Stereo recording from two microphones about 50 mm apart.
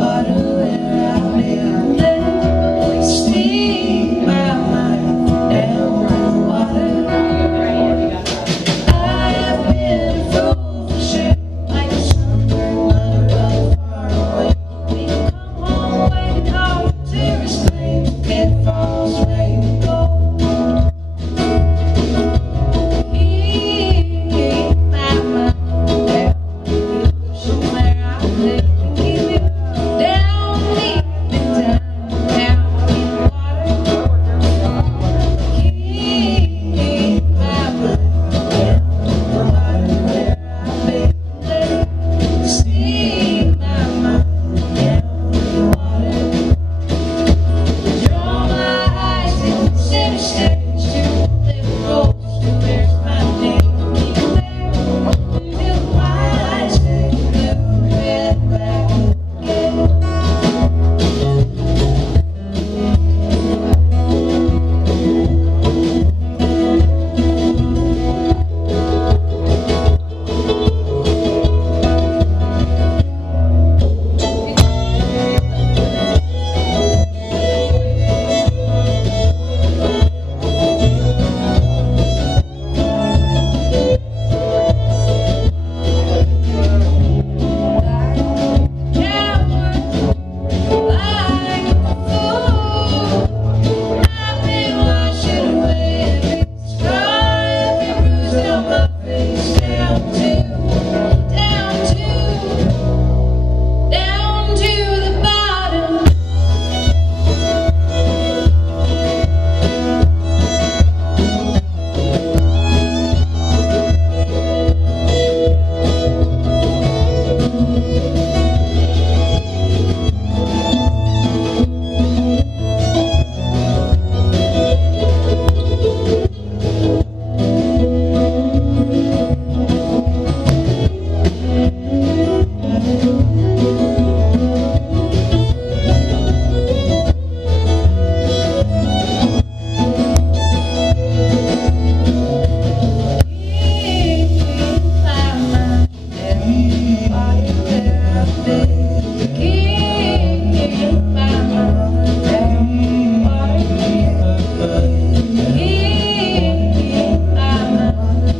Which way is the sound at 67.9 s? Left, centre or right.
Centre.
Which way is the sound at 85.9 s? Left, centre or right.
Centre.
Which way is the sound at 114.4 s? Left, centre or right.
Centre.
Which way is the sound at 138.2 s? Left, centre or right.
Centre.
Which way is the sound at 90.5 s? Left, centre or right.
Centre.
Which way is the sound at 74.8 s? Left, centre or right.
Centre.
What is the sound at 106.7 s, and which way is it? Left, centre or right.
Music, centre.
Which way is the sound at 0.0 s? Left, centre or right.
Centre.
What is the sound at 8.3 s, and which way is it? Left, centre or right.
Music, centre.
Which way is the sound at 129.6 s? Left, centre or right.
Centre.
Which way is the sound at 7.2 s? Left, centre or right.
Left.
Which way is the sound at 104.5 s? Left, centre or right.
Centre.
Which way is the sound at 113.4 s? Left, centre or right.
Centre.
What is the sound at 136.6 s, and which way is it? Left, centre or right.
Music, centre.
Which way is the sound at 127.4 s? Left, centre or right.
Centre.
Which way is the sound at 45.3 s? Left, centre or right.
Centre.